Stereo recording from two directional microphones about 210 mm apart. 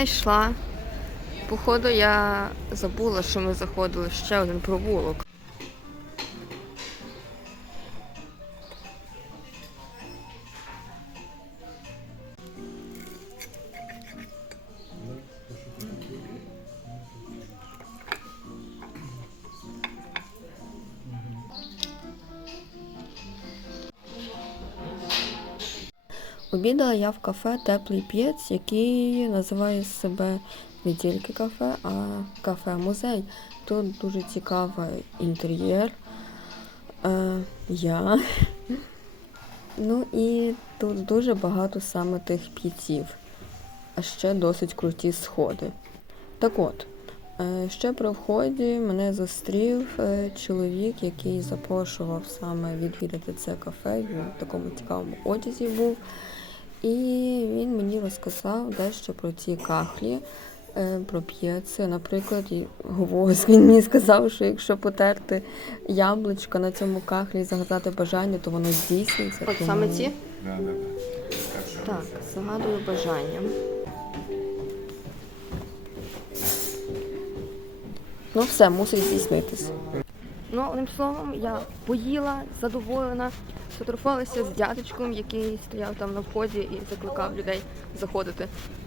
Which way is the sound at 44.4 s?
20° left (ahead or behind).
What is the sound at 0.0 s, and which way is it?
Speech, 10° right (ahead or behind).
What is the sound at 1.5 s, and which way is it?
Speech, 15° right (ahead or behind).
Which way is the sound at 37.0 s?
25° left (ahead or behind).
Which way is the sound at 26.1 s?
25° left (ahead or behind).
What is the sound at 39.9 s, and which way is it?
Speech, 20° left (ahead or behind).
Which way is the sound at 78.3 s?
20° left (ahead or behind).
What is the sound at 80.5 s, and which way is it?
Speech, 5° right (ahead or behind).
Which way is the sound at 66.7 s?
15° left (ahead or behind).